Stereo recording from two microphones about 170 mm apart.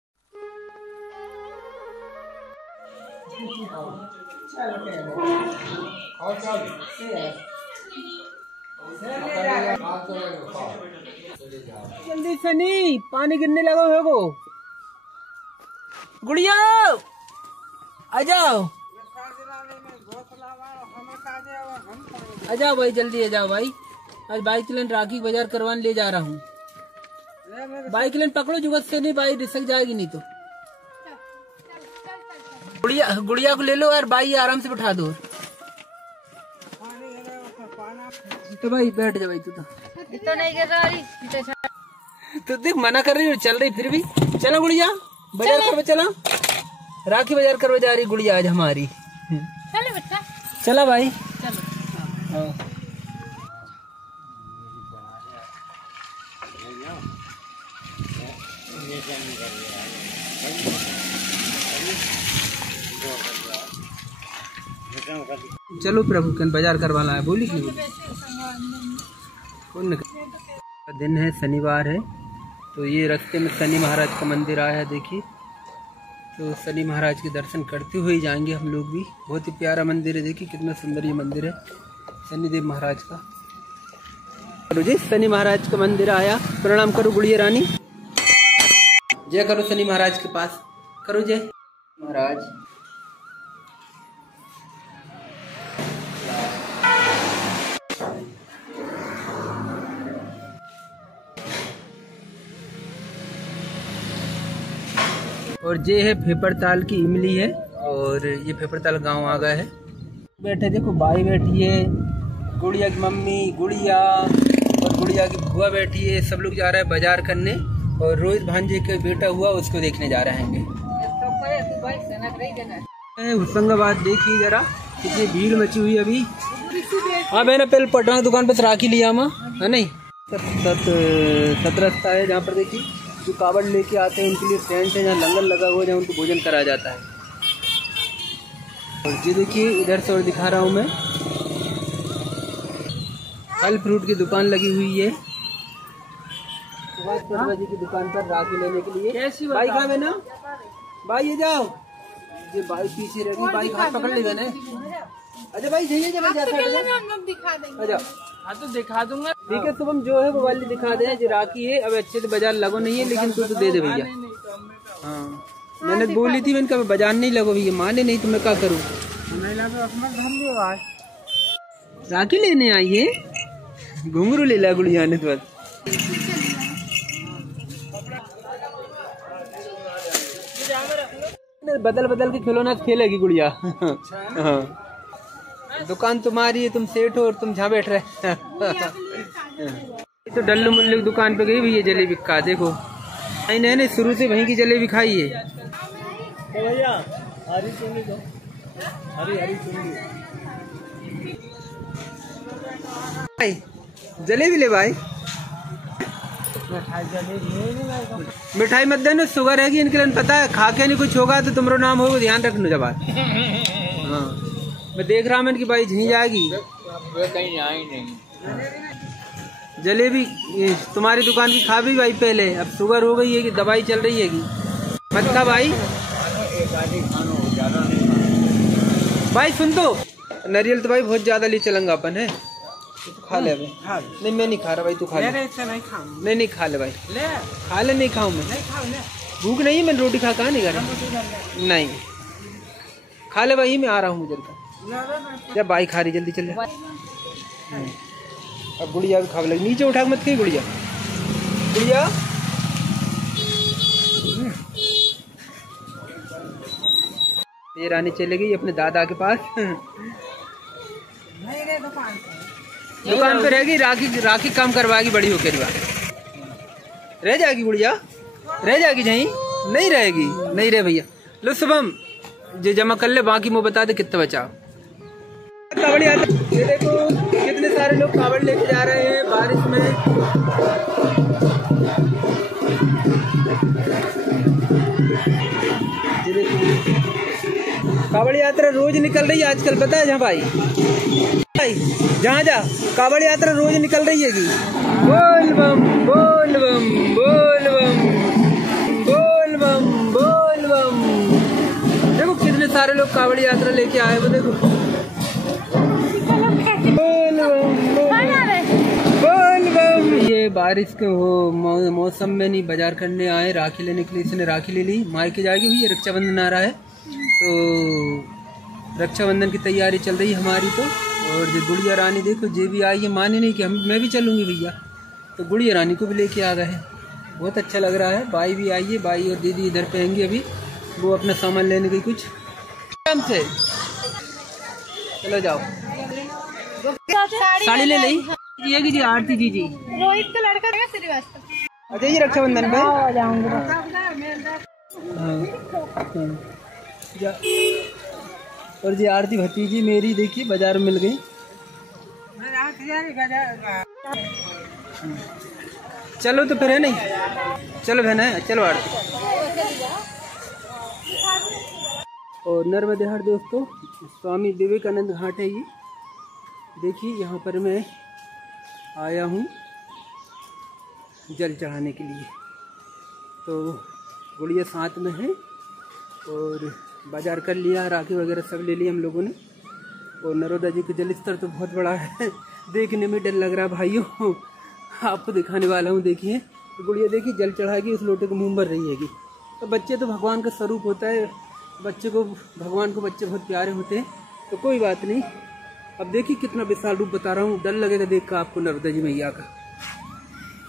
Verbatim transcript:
जल्दी सनी, पानी गिरने लगा है वो। गुड़िया आ जाओ, आ जाओ भाई, जल्दी आ जाओ भाई। आज बाइक लेन राखी बाजार करवाने ले जा रहा हूँ। बाइक लेन पकड़ो जुगत से, नहीं भाई रिसक जाएगी नहीं तो। गुड़िया गुड़िया को ले लो यार भाई, आराम से बैठा दो। तो भाई बैठ जा भाई, तू तो तो नहीं कर रहा। तो देख मना कर रही हो, चल रही फिर भी। चलो गुड़िया बाजार करवा, चला राखी बाजार करवा जा रही गुड़िया आज हमारी। चलो बेटा, चला भाई चलो। चलो प्रभु कन बाजार करवाना है, बोली कौन। दिन है, शनिवार है, तो ये रास्ते में शनि महाराज का मंदिर आया है, देखिए। तो शनि महाराज के दर्शन करते हुए ही जाएंगे हम लोग भी। बहुत ही प्यारा मंदिर है, देखिए कितना सुंदर ये मंदिर है शनिदेव महाराज का। चलो जी, शनि महाराज का मंदिर आया, प्रणाम करो गुड़िया रानी, जय करो शनि महाराज के पास, करो जय महाराज। और ये है फेफड़ताल की इमली है, और ये फेफड़ताल गांव आ गया है। बैठे देखो, भाई बैठी है, गुड़िया की मम्मी, गुड़िया और गुड़िया की बुआ बैठी है। सब लोग जा रहे हैं बाजार करने, और रोहित भांजे का बेटा हुआ उसको देखने जा रहे हैं। होशंगाबाद देखिए जरा कितनी भीड़ मची हुई अभी। हाँ मैंने पहले पटना दुकान पर राखी लिया माँ, है नहीं सत रास्ता है जहाँ पर देखिए जो कावड़ लेके आते हैं उनके लिए टेंट है, जहाँ लंगर लगा हुआ है, जहाँ उनको भोजन कराया जाता है। और ये देखिए इधर से और दिखा रहा हूँ मैं, फल फ्रूट की दुकान लगी हुई है जी की दुकान पर राखी लेने के लिए। भाई कहाँ है ना भाई, ये जाओ, ये भाई पीछे रह गई, बाइक हाथ पकड़ ली मैंने। अच्छा भाई जाइए जब दिखा देंगे। हाँ तो दिखा दूंगा, ठीक है। शुभम जो है वो वाली दिखा दे, जो राखी है। अब अच्छे से बाजार लगो नहीं है, लेकिन तू तो दे दे भैया। हाँ मैंने बोली थी, मैंने कहा बाजार नहीं लगो भैया, माने नहीं तो मैं क्या करूँ। राखी लेने आई है, घुंघरू ले ला गुड़िया ने तो। बदल बदल के खिलौना खेलेगी गुड़िया। हाँ दुकान तुम्हारी है, तुम सेठ हो और तुम जहाँ बैठ रहे। तो डल्लू मुल्लू की दुकान पे गई भैया जलेबी खा, देखो नहीं नहीं शुरू से वहीं की जलेबी खाई है। भैया हरी चुन्नी दो, हरी हरी चुन्नी। भाई जलेबी ले भाई, मिठाई मत देना, शुगर है कि इनके लिए पता है, खा के नहीं कुछ होगा तो तुम्हारा नाम होगा, ध्यान रखना जब। हाँ मैं देख रहा हूँ इनकी भाई झी जाएगी कहीं आई नहीं। जलेबी तुम्हारी दुकान की खा भी भाई पहले, अब शुगर हो गई है कि दवाई चल रही है कि मत खा भाई। भाई सुन तो, नारियल तो भाई बहुत ज्यादा ले चलेंगे अपन है, तो खा ले भाई। नहीं मैं नहीं खा रहा भाई, तू खा ले। नहीं नहीं खा ले भाई, खा ले। नहीं खाऊं मैं, भूख नहीं है, मैं रोटी खा कहाँ नहीं कर रहा। नहीं खा ले भाई, मैं आ रहा हूँ उधर का। जब भाई खा रही जल्दी चल। अब गुड़िया भी खा लगी, नीचे उठा मत खाई गुड़िया। गुड़िया ये रानी चले गई अपने दादा के पास। दुकान पे रहेगी, राखी राखी काम करवाएगी बड़ी होकर। रह जाएगी गुड़िया, रह जाएगी जहीं नहीं रहेगी। नहीं रहे भैया, लो शुभम जो जमा कर ले, बाकी मुँह बता दे कितना बचा। कावड़ ये देखो कितने सारे लोग कावड़ लेके जा रहे हैं बारिश में। कावड़ यात्रा रोज निकल रही है आजकल, पता है जहाँ भाई भाई जहाँ जा कावड़ यात्रा रोज निकल रही है कि बोल बम बोल बम बोल बम बोल बम बोल बम। देखो कितने सारे लोग कावड़ यात्रा लेके आए, वो देखो बोल बम बोल बम। ये बारिश के हो मौसम में नहीं बाजार करने आए, राखी लेने के लिए। इसने राखी ले ली, मायके जाएगी हुई है, रक्षाबंधन आ रहा है तो रक्षाबंधन की तैयारी चल रही है हमारी। तो और जो गुड़िया रानी देखो जे भी आई है, माने नहीं कि हम मैं भी चलूँगी भैया, तो गुड़िया रानी को भी लेके आ गए हैं। बहुत अच्छा लग रहा है। बाई भी आई है, बाई और दीदी इधर पे आएंगे अभी, वो अपना सामान लेने गई कुछ काम से। चलो जाओ, साड़ी ले ली जी जी आरती जी जी रोहित का लड़का श्रीवास्तव। अच्छा ये रक्षाबंधन पे और जी आरती भतीजी मेरी देखिए बाजार में मिल गई। चलो तो फिर है नहीं, चलो बहन है, चलो आरती। और नर्मदे हर दोस्तों स्वामी विवेकानंद घाट है ये, देखिए यहाँ पर मैं आया हूँ जल चढ़ाने के लिए। तो गुड़िया साथ में है और बाजार कर लिया, राखी वगैरह सब ले लिया हम लोगों ने। और नर्मदा जी का जल स्तर तो बहुत बड़ा है, देखने में डर लग रहा है भाइयों। आपको दिखाने वाला हूँ, देखिए तो गुड़िया देखिए जल चढ़ाएगी, उस लोटे को मुँह भर रही हैगी। तो बच्चे तो भगवान का स्वरूप होता है, बच्चे को भगवान को बच्चे बहुत प्यारे होते हैं, तो कोई बात नहीं। अब देखिए कितना विशाल रूप बता रहा हूँ, डर लगेगा देख कर आपको नर्मदा जी मैया का।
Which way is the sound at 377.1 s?
15° right (ahead or behind).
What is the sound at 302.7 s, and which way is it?
Speech, 5° left (ahead or behind).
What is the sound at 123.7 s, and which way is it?
Speech, 15° right (ahead or behind).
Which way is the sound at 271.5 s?
5° right (ahead or behind).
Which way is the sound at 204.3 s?
10° right (ahead or behind).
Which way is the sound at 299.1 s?
15° right (ahead or behind).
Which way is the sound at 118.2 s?
5° right (ahead or behind).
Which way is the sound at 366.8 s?
15° right (ahead or behind).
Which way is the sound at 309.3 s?
10° right (ahead or behind).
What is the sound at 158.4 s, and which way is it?
Speech, centre (ahead or behind).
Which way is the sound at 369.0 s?
15° right (ahead or behind).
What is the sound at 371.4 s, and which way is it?
Speech, 15° right (ahead or behind).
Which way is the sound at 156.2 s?
30° left (ahead or behind).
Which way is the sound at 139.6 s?
15° left (ahead or behind).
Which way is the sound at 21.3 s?
Centre (ahead or behind).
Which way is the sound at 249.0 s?
5° left (ahead or behind).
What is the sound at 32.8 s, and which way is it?
A man's voice, 15° right (ahead or behind).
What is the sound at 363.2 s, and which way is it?
Speech, 5° right (ahead or behind).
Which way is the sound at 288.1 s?
15° right (ahead or behind).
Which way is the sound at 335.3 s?
Centre (ahead or behind).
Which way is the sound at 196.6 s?
45° left (ahead or behind).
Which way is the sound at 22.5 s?
30° right (ahead or behind).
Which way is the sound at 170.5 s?
10° right (ahead or behind).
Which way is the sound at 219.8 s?
15° right (ahead or behind).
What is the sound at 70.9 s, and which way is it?
A man's voice, 5° right (ahead or behind).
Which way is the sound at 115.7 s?
Centre (ahead or behind).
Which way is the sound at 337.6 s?
5° left (ahead or behind).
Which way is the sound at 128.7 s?
Centre (ahead or behind).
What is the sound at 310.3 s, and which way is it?
Speech, 10° left (ahead or behind).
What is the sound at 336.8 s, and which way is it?
Speech, 65° left (ahead or behind).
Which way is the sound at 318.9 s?
5° left (ahead or behind).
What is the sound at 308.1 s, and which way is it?
Vehicle, 10° right (ahead or behind).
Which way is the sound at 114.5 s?
50° left (ahead or behind).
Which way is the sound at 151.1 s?
15° right (ahead or behind).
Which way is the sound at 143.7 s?
10° left (ahead or behind).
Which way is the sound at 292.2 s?
10° right (ahead or behind).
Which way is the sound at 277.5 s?
5° right (ahead or behind).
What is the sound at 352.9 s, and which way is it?
Speech, 65° right (ahead or behind).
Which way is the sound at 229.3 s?
5° right (ahead or behind).